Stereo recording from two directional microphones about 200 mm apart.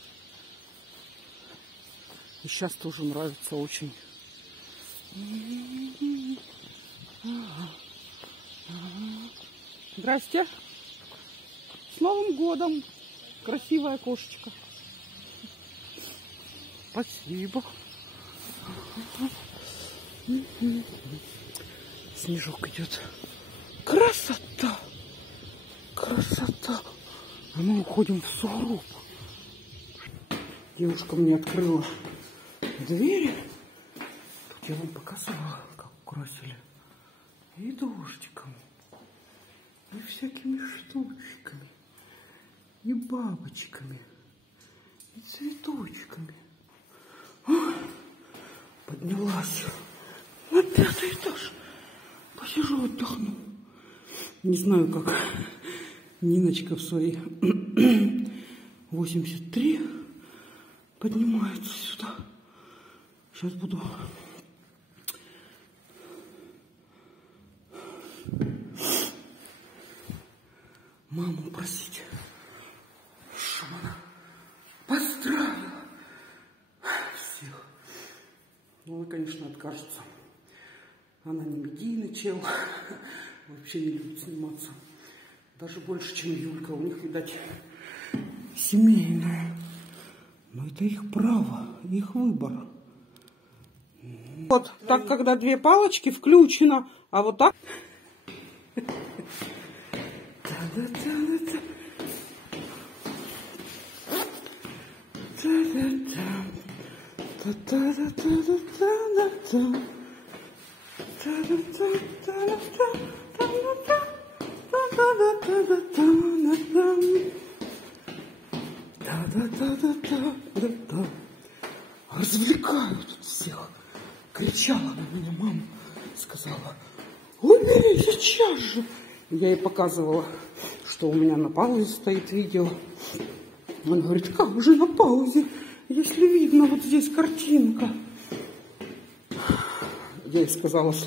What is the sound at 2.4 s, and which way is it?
Speech, 20° right (ahead or behind).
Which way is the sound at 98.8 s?
10° left (ahead or behind).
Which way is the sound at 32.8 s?
20° left (ahead or behind).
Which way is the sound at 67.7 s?
10° right (ahead or behind).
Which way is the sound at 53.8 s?
10° left (ahead or behind).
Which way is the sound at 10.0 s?
30° right (ahead or behind).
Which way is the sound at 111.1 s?
15° left (ahead or behind).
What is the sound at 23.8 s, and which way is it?
Speech, 30° left (ahead or behind).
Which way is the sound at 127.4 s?
20° left (ahead or behind).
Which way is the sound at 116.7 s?
10° left (ahead or behind).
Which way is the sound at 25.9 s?
25° left (ahead or behind).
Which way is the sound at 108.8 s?
20° left (ahead or behind).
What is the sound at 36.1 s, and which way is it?
Whispering, 10° left (ahead or behind).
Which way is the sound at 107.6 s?
15° left (ahead or behind).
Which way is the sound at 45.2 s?
15° left (ahead or behind).